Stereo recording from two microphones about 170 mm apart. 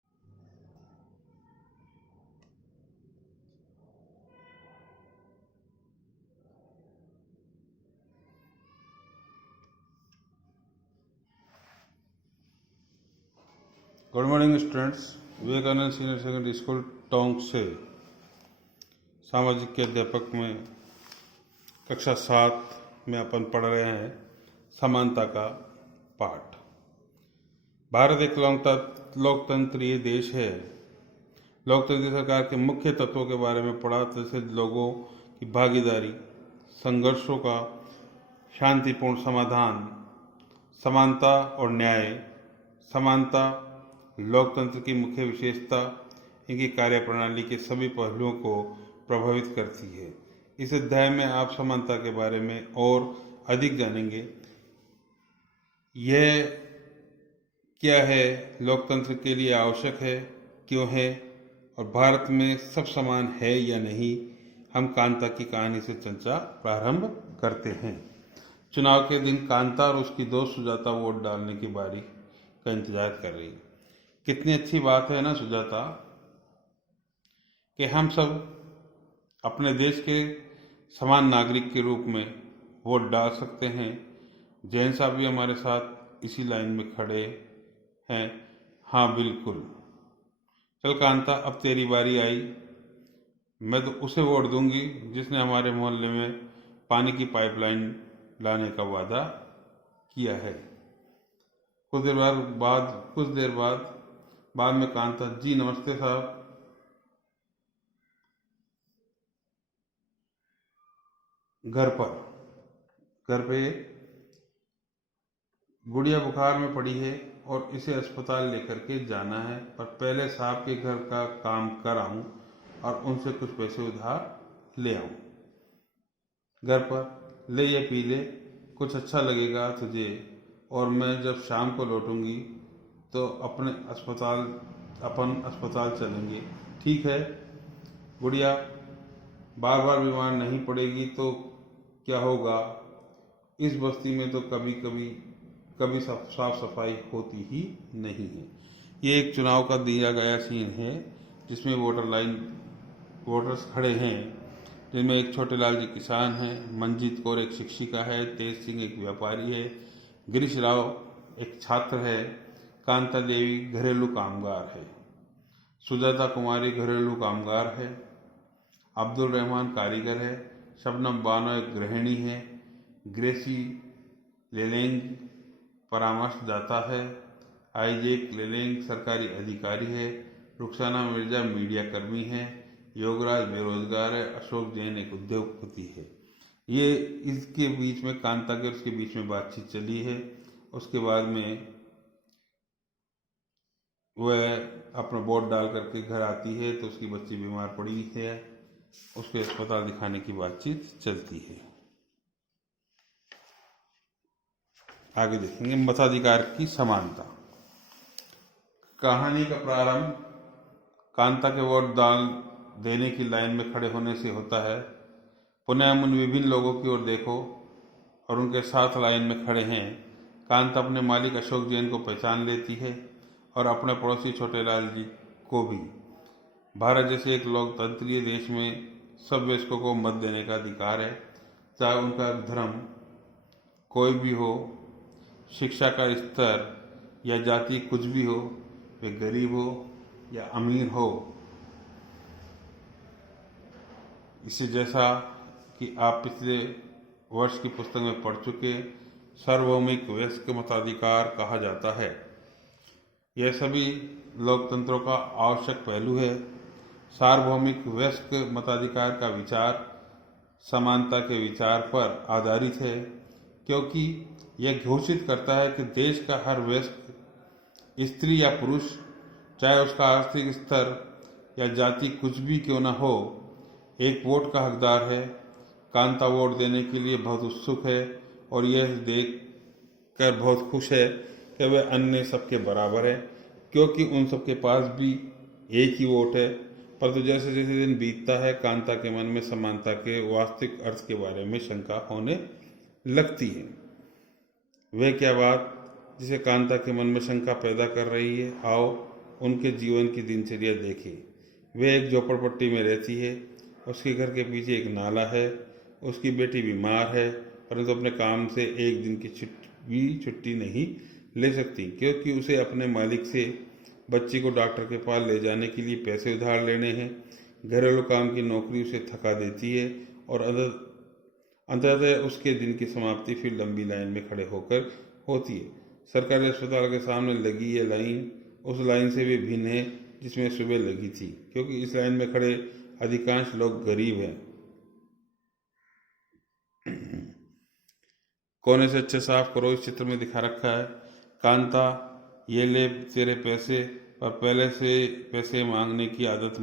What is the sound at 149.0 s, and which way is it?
A man's voice, 40° right (ahead or behind).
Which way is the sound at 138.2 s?
25° right (ahead or behind).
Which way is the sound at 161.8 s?
25° right (ahead or behind).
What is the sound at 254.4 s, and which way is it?
A man's voice, 30° right (ahead or behind).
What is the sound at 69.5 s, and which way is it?
A man's voice, 25° right (ahead or behind).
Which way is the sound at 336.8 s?
50° right (ahead or behind).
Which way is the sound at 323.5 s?
45° right (ahead or behind).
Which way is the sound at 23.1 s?
45° right (ahead or behind).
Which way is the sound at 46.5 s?
40° right (ahead or behind).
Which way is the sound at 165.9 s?
25° right (ahead or behind).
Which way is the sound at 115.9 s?
20° right (ahead or behind).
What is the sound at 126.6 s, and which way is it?
A man's voice, 30° right (ahead or behind).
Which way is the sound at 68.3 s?
30° right (ahead or behind).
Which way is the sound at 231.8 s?
25° right (ahead or behind).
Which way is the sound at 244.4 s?
30° right (ahead or behind).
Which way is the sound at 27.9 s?
40° right (ahead or behind).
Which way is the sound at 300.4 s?
45° right (ahead or behind).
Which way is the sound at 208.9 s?
30° right (ahead or behind).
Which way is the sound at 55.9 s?
45° right (ahead or behind).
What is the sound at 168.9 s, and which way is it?
A man's voice, 25° right (ahead or behind).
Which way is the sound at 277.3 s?
25° right (ahead or behind).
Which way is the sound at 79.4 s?
35° right (ahead or behind).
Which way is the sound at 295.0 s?
50° right (ahead or behind).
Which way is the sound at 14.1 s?
20° right (ahead or behind).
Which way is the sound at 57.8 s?
40° right (ahead or behind).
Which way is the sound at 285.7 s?
45° right (ahead or behind).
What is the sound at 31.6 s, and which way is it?
A man's voice, 35° right (ahead or behind).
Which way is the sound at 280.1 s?
50° right (ahead or behind).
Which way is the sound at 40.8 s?
40° right (ahead or behind).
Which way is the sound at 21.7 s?
45° right (ahead or behind).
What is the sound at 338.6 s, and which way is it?
A man's voice, 55° right (ahead or behind).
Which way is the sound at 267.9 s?
30° right (ahead or behind).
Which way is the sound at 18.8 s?
40° right (ahead or behind).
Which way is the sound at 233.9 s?
30° right (ahead or behind).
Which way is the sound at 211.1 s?
30° right (ahead or behind).